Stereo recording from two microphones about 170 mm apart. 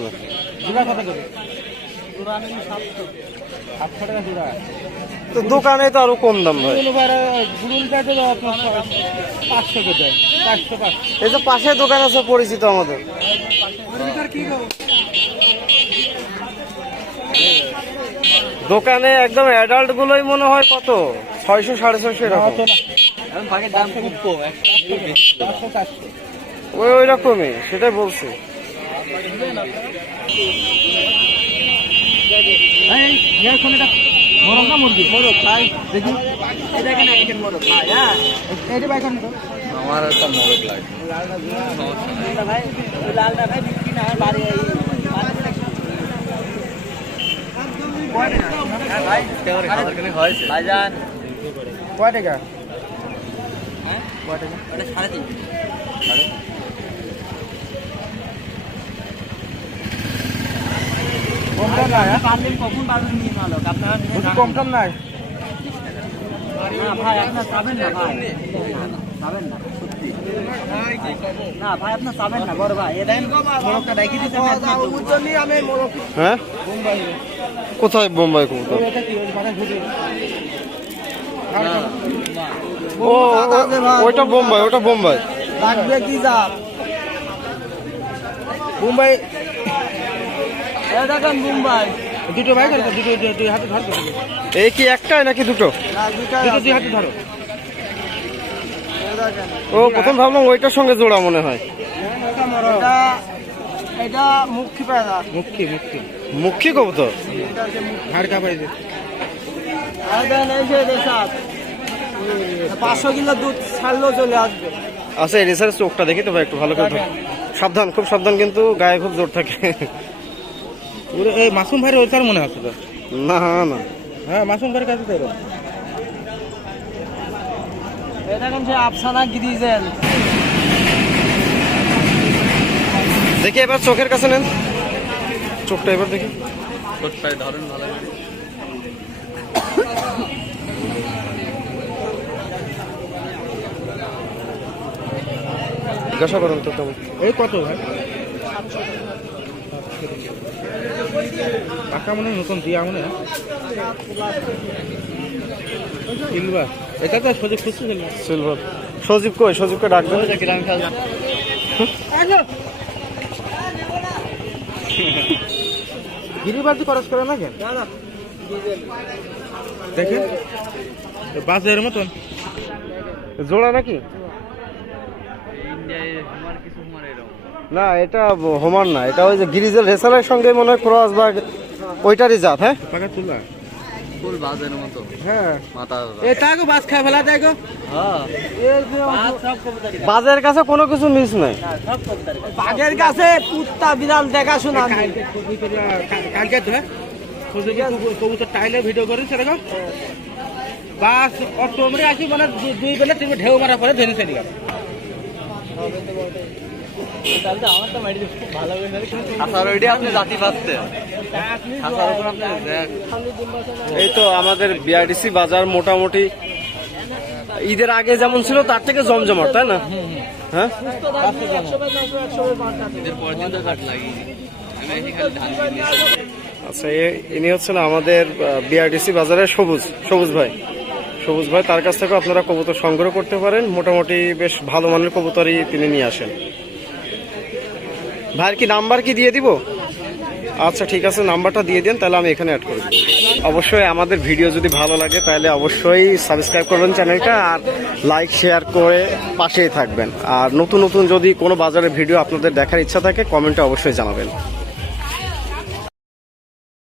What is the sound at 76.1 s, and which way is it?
Speech, centre (ahead or behind).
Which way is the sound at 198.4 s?
65° left (ahead or behind).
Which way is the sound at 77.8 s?
10° left (ahead or behind).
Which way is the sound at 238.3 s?
10° left (ahead or behind).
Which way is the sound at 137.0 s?
25° left (ahead or behind).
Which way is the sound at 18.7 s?
10° left (ahead or behind).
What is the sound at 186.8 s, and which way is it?
A man's voice, 75° left (ahead or behind).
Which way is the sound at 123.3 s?
5° left (ahead or behind).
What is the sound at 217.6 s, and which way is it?
A man's voice, 30° left (ahead or behind).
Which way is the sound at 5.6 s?
15° left (ahead or behind).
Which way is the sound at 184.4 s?
20° left (ahead or behind).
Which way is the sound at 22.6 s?
80° left.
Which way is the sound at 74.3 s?
30° left (ahead or behind).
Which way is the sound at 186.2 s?
80° left.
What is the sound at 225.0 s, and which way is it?
Speech, 70° left (ahead or behind).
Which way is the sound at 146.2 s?
Centre (ahead or behind).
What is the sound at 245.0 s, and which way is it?
A man's voice, 20° left (ahead or behind).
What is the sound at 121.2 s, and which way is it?
A man's voice, 50° left (ahead or behind).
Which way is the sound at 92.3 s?
60° left (ahead or behind).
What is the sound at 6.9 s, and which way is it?
Speech, 45° right (ahead or behind).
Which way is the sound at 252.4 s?
20° left (ahead or behind).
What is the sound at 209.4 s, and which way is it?
Speech, 15° left (ahead or behind).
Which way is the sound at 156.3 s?
55° left (ahead or behind).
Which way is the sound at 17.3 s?
90° left.